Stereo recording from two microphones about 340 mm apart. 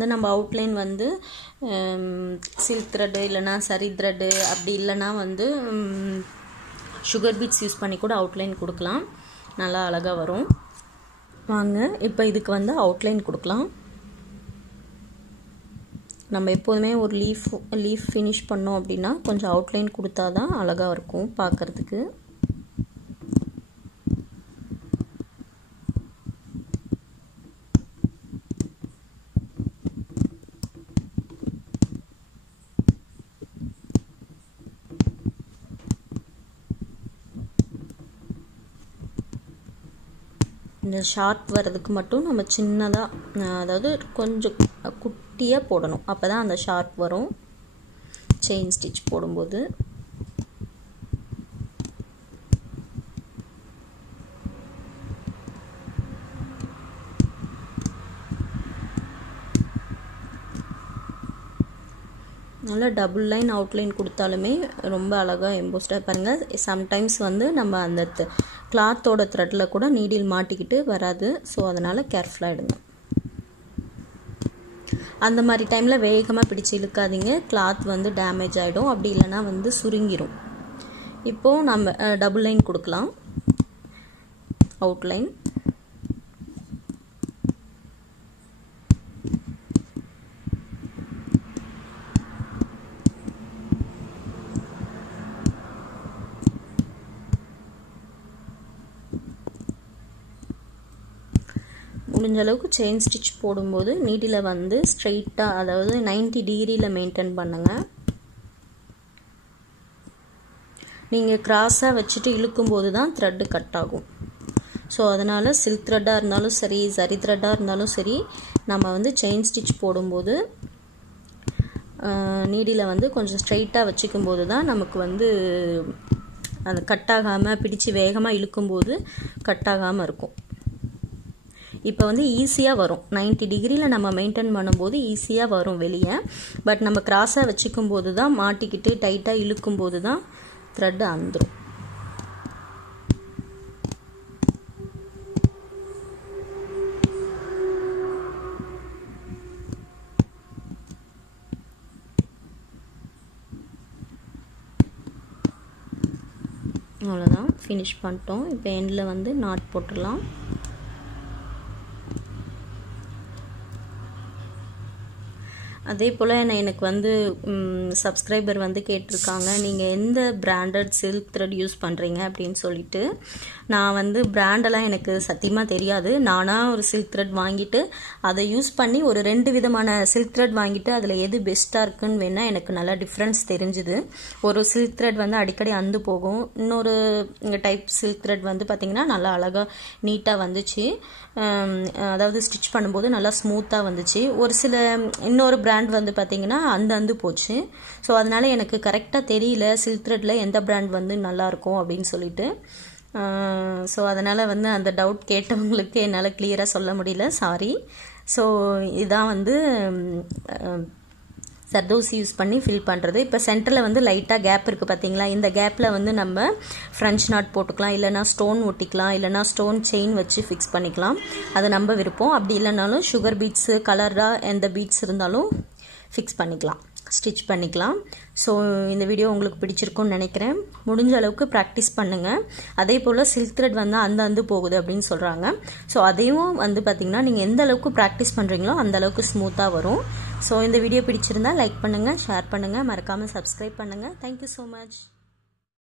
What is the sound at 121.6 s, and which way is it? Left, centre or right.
Speech, centre.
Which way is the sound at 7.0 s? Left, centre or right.
Centre.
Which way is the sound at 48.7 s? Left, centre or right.
Centre.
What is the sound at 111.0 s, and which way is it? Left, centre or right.
A woman's voice, centre.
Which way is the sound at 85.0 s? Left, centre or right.
Centre.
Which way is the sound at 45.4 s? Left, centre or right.
Centre.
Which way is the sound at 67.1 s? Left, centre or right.
Centre.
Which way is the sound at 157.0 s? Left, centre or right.
Centre.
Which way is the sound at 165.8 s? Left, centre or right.
Centre.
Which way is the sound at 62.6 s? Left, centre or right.
Centre.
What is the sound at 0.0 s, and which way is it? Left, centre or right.
Speech, centre.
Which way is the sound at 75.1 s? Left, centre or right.
Centre.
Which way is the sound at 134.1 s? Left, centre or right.
Centre.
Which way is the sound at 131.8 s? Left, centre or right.
Centre.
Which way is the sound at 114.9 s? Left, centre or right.
Centre.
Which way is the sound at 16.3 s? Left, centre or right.
Centre.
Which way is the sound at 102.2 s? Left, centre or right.
Centre.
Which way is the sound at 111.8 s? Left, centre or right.
Centre.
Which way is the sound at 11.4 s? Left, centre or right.
Centre.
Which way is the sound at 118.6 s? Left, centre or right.
Centre.